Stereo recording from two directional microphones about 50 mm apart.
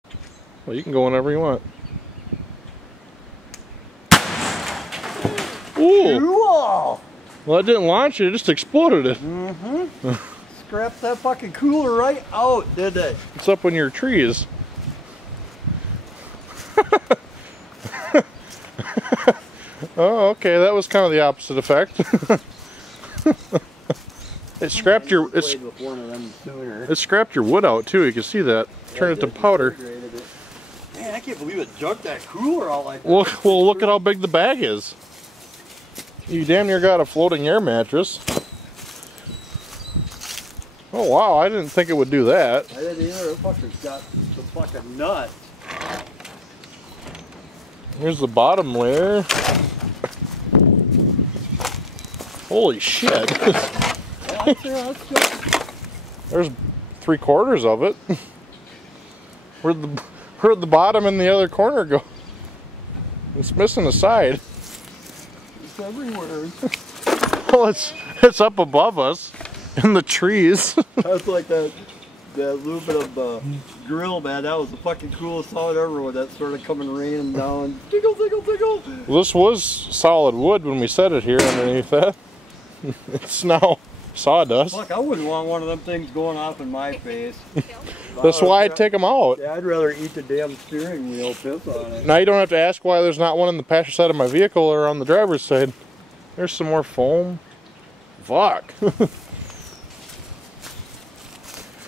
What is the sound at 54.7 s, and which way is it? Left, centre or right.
Speech, centre.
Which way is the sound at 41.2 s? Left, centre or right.
Right.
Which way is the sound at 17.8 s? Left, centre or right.
Right.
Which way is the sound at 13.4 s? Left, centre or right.
Centre.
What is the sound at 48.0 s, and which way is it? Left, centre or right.
Speech, right.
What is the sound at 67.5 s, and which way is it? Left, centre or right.
Speech, right.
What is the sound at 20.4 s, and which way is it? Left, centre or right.
Speech, right.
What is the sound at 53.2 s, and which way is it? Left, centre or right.
Speech, centre.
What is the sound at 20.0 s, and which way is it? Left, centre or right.
Speech, right.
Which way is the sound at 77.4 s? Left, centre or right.
Left.